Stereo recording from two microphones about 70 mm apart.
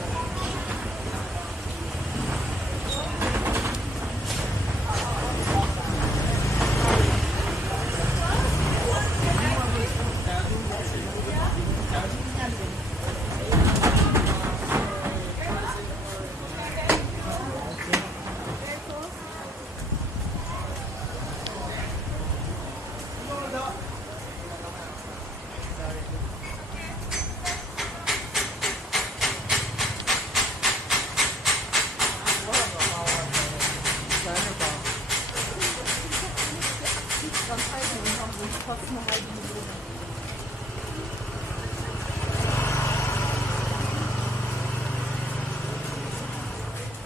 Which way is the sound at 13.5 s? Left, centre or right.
Right.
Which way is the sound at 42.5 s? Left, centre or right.
Left.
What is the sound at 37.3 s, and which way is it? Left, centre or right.
Hiss, centre.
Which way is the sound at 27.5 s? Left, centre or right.
Centre.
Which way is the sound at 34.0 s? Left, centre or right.
Centre.